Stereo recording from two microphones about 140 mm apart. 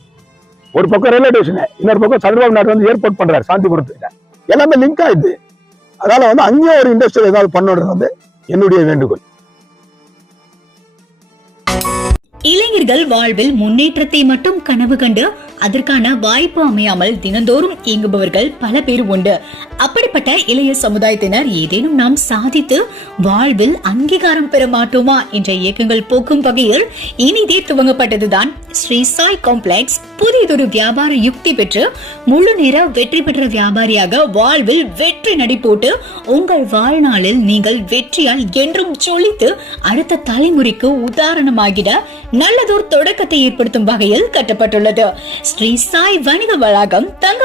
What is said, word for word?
ஒரு பக்கம் railway station, இன்னொரு பக்கம் சந்திரபாபு நாயுடு வந்து ஏர்போர்ட் பண்றாரு சாந்திபுரத்துல, எல்லாமே லிங்க் ஆயிடுது. அதனால வந்து அங்கேயும் ஒரு இண்டஸ்ட்ரியல் ஏதாவது பண்ணணுன்றது வந்து என்னுடைய வேண்டுகோள். இளைஞர்கள் வாழ்வில் முன்னேற்றத்தை மட்டும் கனவு கண்டு அதற்கான வாய்ப்பு அமையாமல் தினந்தோறும் இயங்குபவர்கள் பல பேர் உண்டு. அப்படிப்பட்ட இளைய சமுதாயத்தினர் ஏதேனும் நாம் சாதித்து வாழ்வில் அங்கீகாரம் பெற மாட்டோமா என்ற இயக்கங்கள் போக்கும் வகையில் இனிதே துவங்கப்பட்டதுதான் ஸ்ரீ சாய் காம்ப்ளெக்ஸ். புதியதொரு வியாபார யுக்தி பெற்று முழு நேர வெற்றி பெற்ற வியாபாரியாக வாழ்வில் வெற்றி நடை போட்டு உங்கள் வாழ்நாளில் நீங்கள் வெற்றியால் என்றும் சொலித்து அடுத்த தலைமுறைக்கு உதாரணமாகிட நல்லதோர் தொடக்கத்தை ஏற்படுத்தும் வகையில் கட்டப்பட்டுள்ளது. ஸ்ரீ சாய் வணிக வளாகம், தங்க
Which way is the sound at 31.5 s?
35° right (ahead or behind).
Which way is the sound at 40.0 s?
60° right (ahead or behind).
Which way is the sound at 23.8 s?
50° right (ahead or behind).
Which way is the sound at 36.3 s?
65° right (ahead or behind).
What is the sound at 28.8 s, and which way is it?
A woman's voice, 55° right (ahead or behind).